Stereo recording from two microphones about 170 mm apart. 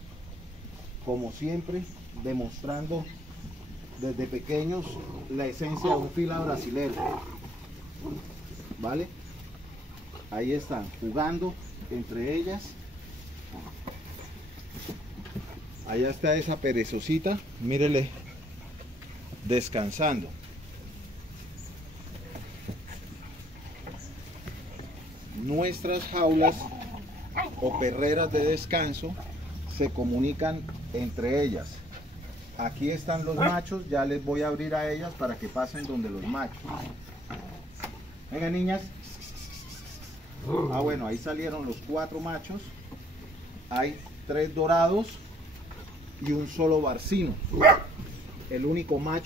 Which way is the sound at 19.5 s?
35° right (ahead or behind).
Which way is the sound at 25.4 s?
50° right (ahead or behind).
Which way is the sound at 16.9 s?
65° right (ahead or behind).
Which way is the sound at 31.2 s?
25° right (ahead or behind).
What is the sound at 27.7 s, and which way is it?
Speech, 45° right (ahead or behind).